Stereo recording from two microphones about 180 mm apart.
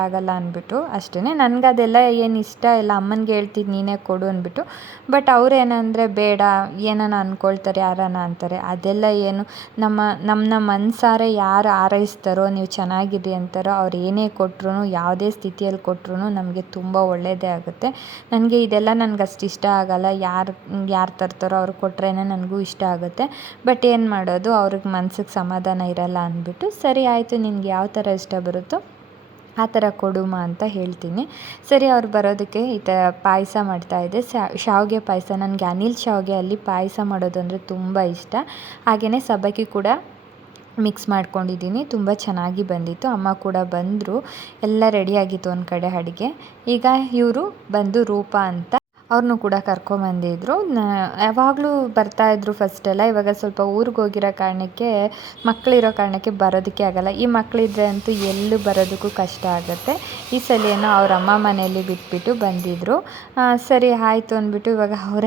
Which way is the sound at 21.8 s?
15° right (ahead or behind).